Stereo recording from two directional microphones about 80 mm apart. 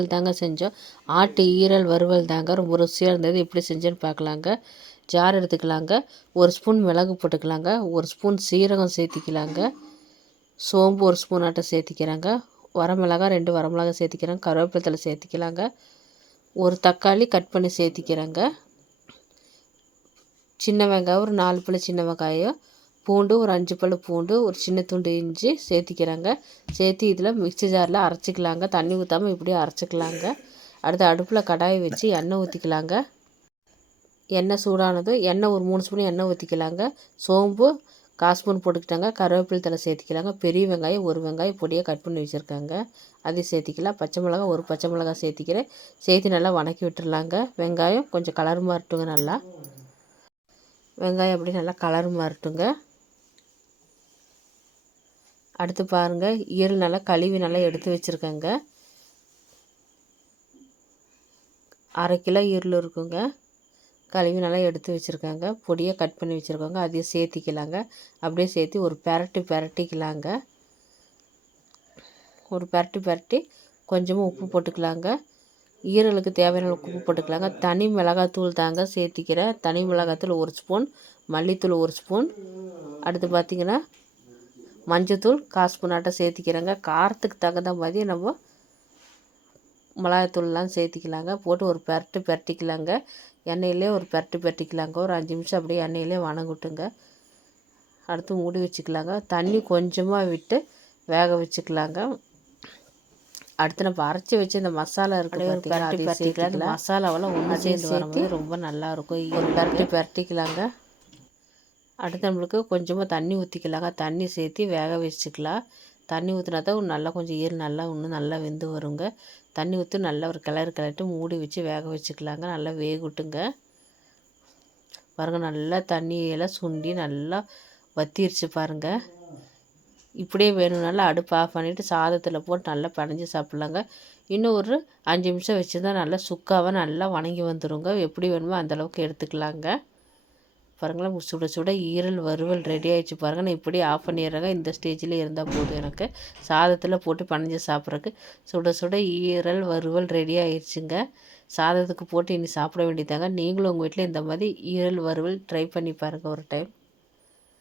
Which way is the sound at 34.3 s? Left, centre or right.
Right.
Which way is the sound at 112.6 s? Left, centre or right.
Centre.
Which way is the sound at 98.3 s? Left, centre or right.
Right.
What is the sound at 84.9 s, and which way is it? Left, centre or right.
Speech, right.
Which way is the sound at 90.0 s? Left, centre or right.
Centre.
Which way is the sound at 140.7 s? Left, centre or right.
Centre.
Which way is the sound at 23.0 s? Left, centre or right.
Right.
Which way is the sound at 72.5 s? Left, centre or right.
Right.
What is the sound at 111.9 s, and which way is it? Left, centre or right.
Speech, right.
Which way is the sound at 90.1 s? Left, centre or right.
Right.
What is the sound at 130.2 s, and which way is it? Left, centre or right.
Speech, centre.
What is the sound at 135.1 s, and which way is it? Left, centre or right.
Speech, centre.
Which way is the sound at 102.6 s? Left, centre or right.
Centre.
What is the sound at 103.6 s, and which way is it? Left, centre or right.
Speech, right.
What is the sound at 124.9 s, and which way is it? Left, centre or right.
Speech, centre.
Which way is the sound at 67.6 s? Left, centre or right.
Right.